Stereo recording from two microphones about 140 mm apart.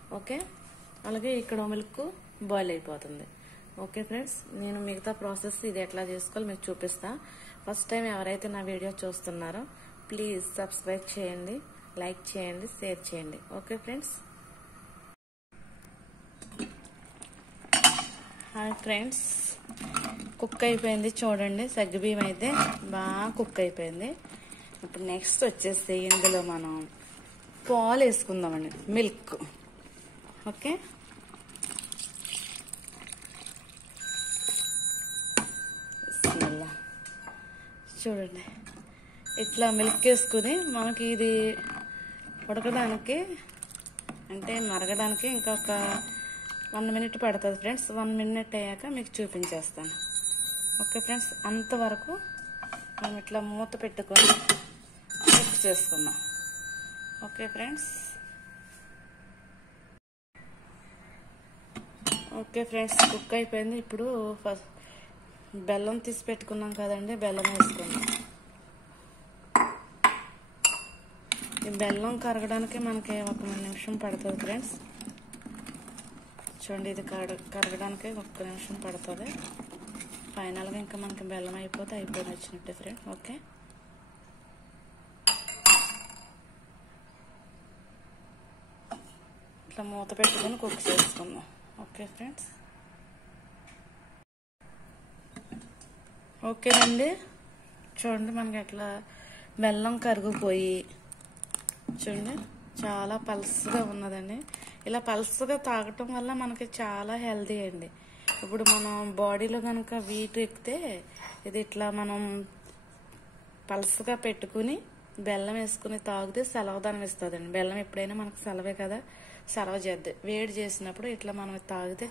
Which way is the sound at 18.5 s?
5° left (ahead or behind).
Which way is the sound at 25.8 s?
Centre (ahead or behind).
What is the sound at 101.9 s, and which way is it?
A woman's voice, centre (ahead or behind).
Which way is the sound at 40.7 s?
5° left (ahead or behind).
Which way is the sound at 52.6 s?
Centre (ahead or behind).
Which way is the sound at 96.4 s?
Centre (ahead or behind).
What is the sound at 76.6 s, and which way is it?
Speech, centre (ahead or behind).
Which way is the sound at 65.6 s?
Centre (ahead or behind).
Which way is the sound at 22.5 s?
10° right (ahead or behind).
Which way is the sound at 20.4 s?
Centre (ahead or behind).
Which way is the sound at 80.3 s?
Centre (ahead or behind).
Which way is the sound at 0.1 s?
5° left (ahead or behind).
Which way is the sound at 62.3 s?
Centre (ahead or behind).